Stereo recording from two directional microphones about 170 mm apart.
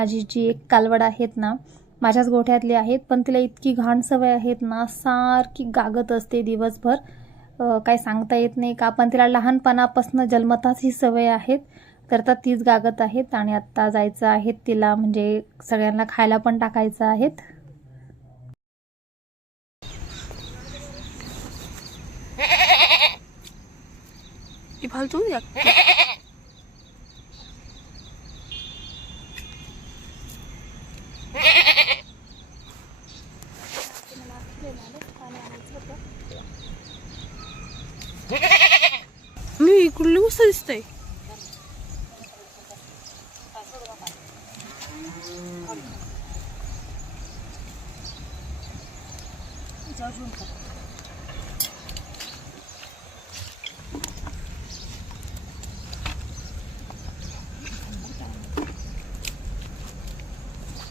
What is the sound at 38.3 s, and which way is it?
Goat, 85° left.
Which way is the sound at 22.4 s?
75° left (ahead or behind).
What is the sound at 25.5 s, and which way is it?
Goat, 75° left (ahead or behind).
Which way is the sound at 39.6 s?
5° left (ahead or behind).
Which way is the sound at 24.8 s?
10° left (ahead or behind).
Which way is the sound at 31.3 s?
80° left.